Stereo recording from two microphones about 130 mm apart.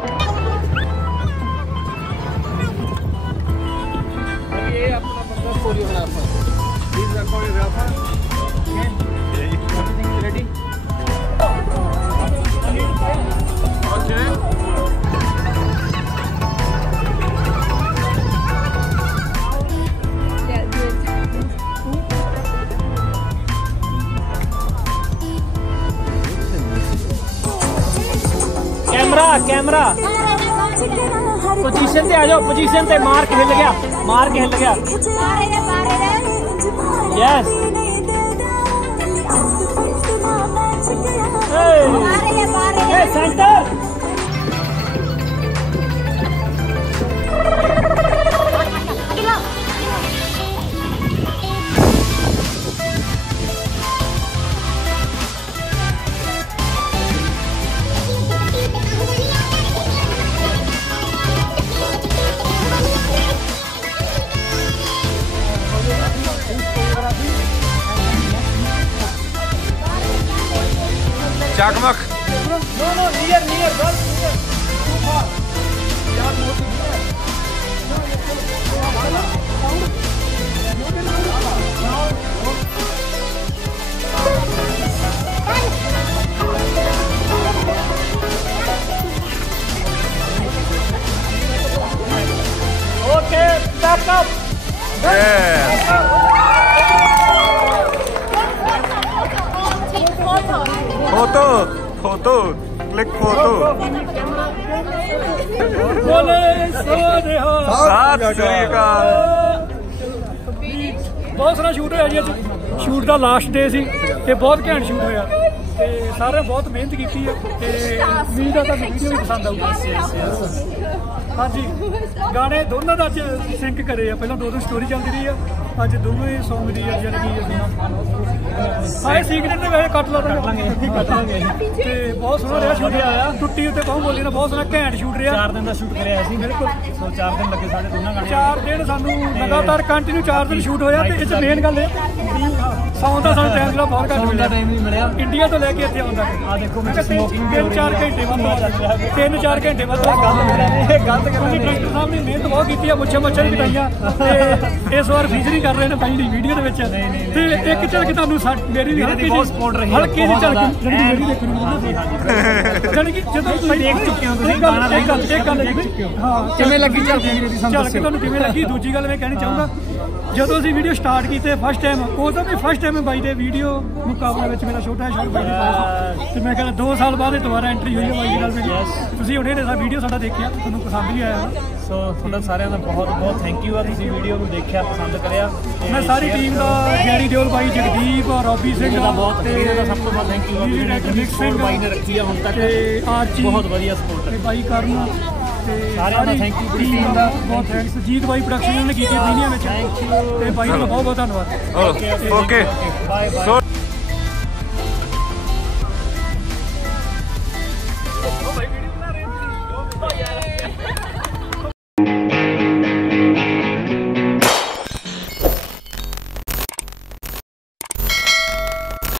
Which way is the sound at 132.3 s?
Centre (ahead or behind).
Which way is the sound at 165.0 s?
5° left (ahead or behind).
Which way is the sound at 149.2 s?
Centre (ahead or behind).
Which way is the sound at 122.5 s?
20° right (ahead or behind).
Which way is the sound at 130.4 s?
20° right (ahead or behind).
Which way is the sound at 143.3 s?
Centre (ahead or behind).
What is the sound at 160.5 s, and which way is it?
Speech, 30° right (ahead or behind).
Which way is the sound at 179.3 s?
Centre (ahead or behind).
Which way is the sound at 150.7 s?
20° right (ahead or behind).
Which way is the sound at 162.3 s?
25° right (ahead or behind).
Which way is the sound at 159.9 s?
Centre (ahead or behind).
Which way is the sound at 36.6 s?
5° right (ahead or behind).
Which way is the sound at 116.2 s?
Centre (ahead or behind).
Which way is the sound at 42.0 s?
25° right (ahead or behind).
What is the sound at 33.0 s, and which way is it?
Speech, 5° right (ahead or behind).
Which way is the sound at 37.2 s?
Centre (ahead or behind).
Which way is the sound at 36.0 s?
25° right (ahead or behind).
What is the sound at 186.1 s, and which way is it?
Speech, centre (ahead or behind).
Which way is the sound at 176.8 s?
Centre (ahead or behind).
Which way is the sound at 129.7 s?
Centre (ahead or behind).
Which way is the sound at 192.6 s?
5° left (ahead or behind).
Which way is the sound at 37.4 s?
30° right (ahead or behind).